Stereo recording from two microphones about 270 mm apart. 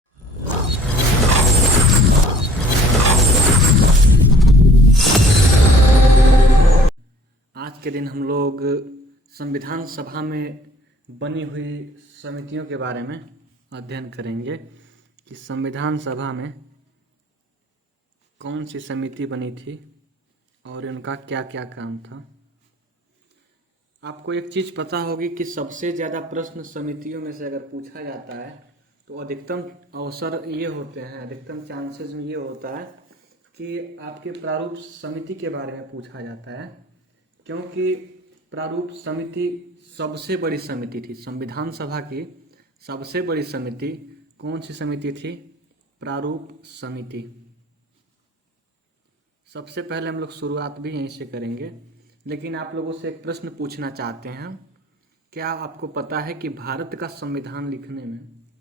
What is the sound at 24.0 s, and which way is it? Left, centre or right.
Speech, right.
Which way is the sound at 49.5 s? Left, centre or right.
Right.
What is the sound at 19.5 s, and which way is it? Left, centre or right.
A man's voice, right.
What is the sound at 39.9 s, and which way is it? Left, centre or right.
Speech, right.